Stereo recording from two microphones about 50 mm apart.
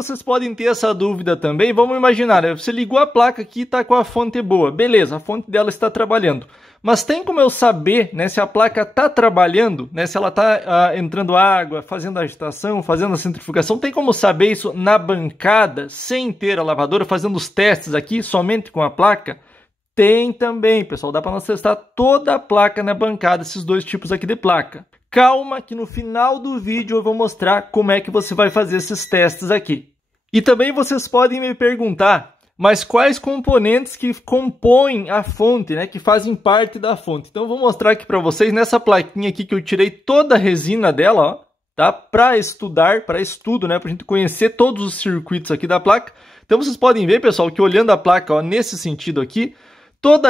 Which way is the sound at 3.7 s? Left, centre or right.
Centre.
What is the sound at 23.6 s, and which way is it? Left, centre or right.
Speech, left.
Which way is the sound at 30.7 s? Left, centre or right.
Left.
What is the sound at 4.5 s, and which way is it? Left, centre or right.
Speech, left.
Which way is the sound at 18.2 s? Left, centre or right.
Left.